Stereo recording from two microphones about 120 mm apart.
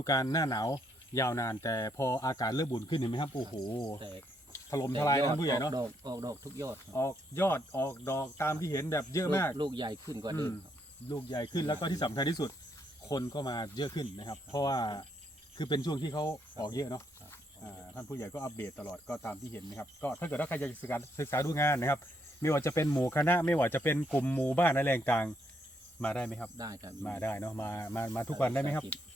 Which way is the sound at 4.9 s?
25° left (ahead or behind).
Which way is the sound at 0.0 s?
30° left (ahead or behind).